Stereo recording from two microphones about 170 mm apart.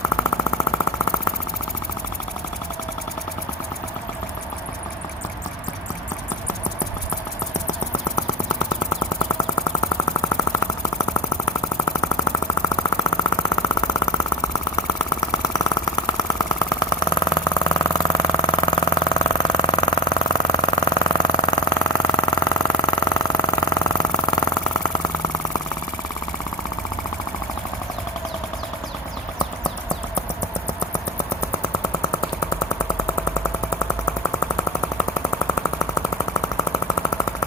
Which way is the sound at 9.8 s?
20° left (ahead or behind).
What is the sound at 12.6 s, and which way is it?
Engine, 20° left (ahead or behind).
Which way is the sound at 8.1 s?
20° left (ahead or behind).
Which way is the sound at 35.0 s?
20° left (ahead or behind).